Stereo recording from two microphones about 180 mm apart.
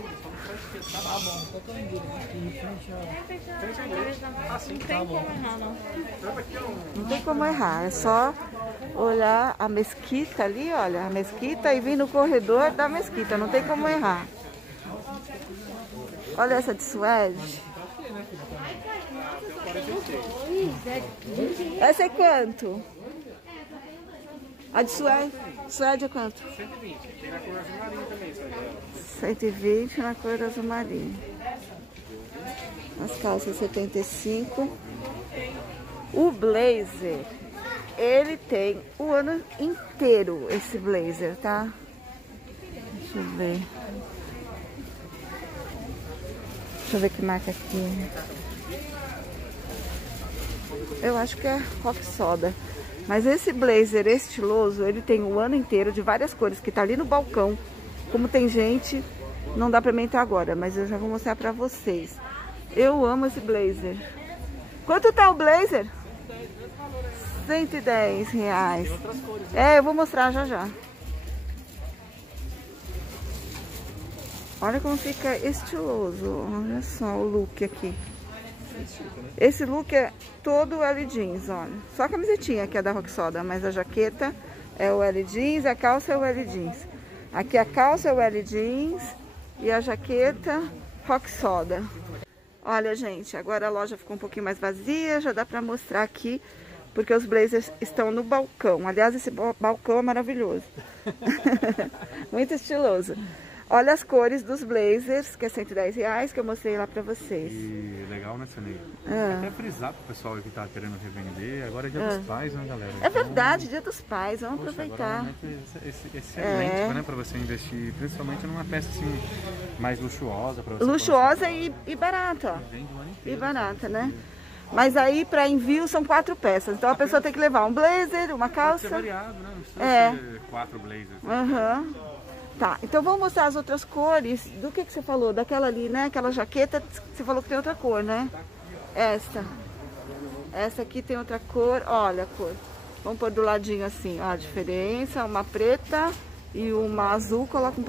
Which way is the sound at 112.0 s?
5° right (ahead or behind).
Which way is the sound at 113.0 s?
Centre (ahead or behind).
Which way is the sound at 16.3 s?
15° right (ahead or behind).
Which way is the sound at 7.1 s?
10° right (ahead or behind).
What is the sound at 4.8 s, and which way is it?
A woman's voice, 50° left (ahead or behind).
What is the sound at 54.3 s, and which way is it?
Speech, 10° left (ahead or behind).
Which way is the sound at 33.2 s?
25° right (ahead or behind).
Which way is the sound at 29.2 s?
10° right (ahead or behind).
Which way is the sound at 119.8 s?
10° left (ahead or behind).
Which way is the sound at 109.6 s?
10° left (ahead or behind).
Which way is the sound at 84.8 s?
Centre (ahead or behind).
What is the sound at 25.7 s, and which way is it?
A woman's voice, 30° right (ahead or behind).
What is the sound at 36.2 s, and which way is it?
Speech, centre (ahead or behind).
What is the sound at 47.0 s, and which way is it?
Speech, 15° right (ahead or behind).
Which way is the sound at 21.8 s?
45° right (ahead or behind).